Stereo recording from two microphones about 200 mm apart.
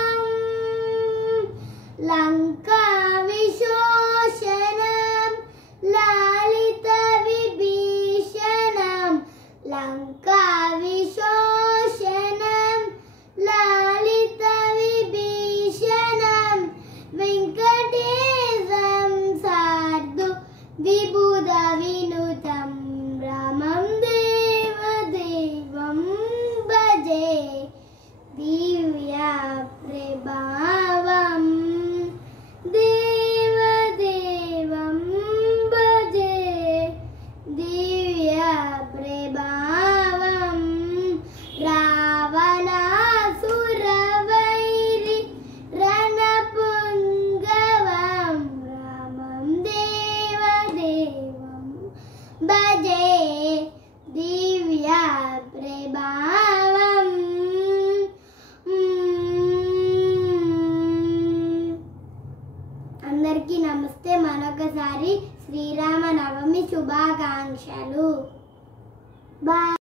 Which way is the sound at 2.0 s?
15° right (ahead or behind).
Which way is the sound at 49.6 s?
15° right (ahead or behind).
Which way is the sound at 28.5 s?
15° right (ahead or behind).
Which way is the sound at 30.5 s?
15° right (ahead or behind).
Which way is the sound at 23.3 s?
20° right (ahead or behind).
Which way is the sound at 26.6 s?
15° right (ahead or behind).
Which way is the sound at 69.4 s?
15° right (ahead or behind).